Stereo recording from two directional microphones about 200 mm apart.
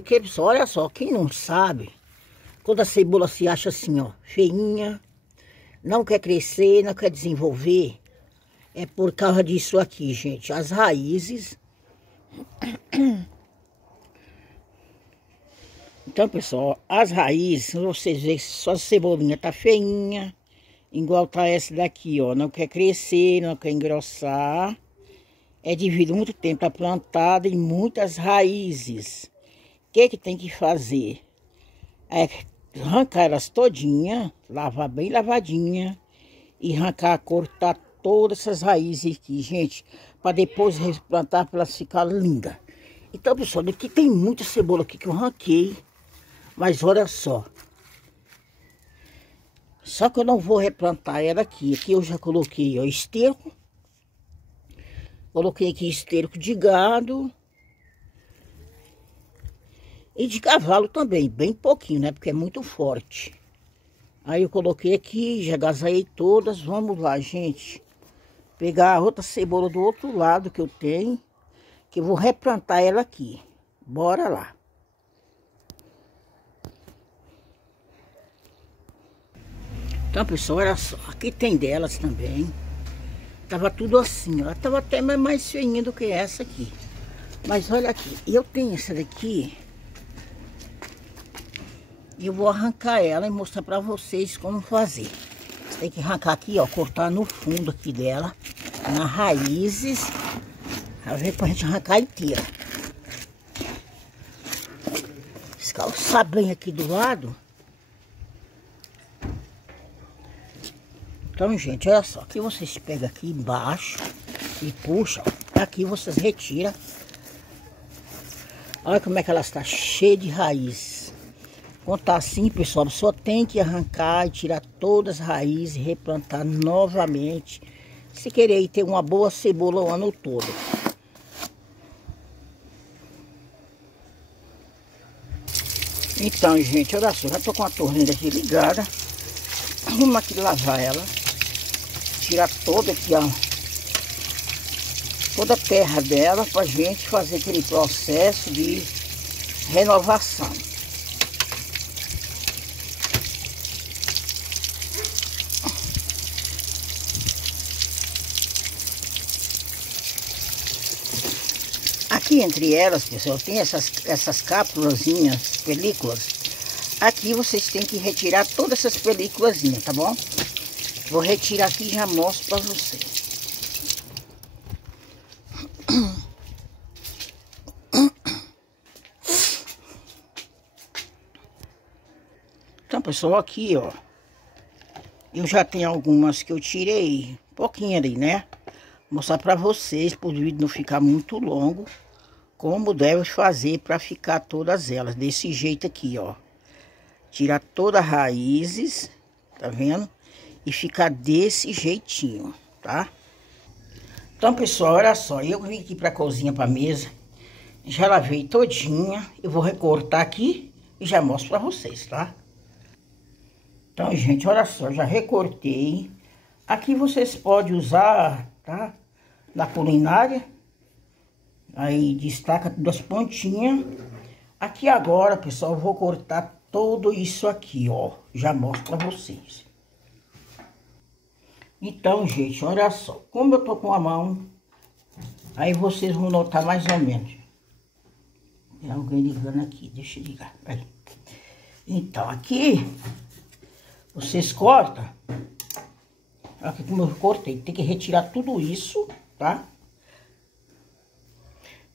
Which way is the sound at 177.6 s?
20° left (ahead or behind).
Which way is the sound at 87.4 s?
20° left (ahead or behind).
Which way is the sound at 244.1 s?
5° left (ahead or behind).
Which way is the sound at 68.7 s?
Centre (ahead or behind).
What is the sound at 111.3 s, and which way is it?
Speech, centre (ahead or behind).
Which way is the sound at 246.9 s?
Centre (ahead or behind).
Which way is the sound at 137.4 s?
5° right (ahead or behind).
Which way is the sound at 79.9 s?
Centre (ahead or behind).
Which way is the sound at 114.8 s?
Centre (ahead or behind).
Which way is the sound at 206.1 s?
Centre (ahead or behind).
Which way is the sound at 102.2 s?
10° left (ahead or behind).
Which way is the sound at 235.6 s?
Centre (ahead or behind).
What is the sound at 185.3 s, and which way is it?
Speech, centre (ahead or behind).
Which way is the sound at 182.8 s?
Centre (ahead or behind).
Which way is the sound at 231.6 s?
5° left (ahead or behind).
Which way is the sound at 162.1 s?
Centre (ahead or behind).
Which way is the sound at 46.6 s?
Centre (ahead or behind).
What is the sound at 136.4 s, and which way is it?
Speech, centre (ahead or behind).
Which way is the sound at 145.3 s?
Centre (ahead or behind).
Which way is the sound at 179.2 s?
5° left (ahead or behind).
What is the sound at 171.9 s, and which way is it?
Speech, centre (ahead or behind).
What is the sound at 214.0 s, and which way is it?
A man's voice, 5° left (ahead or behind).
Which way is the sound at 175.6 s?
20° left (ahead or behind).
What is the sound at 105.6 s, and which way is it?
Speech, 5° right (ahead or behind).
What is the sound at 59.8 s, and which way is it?
Speech, centre (ahead or behind).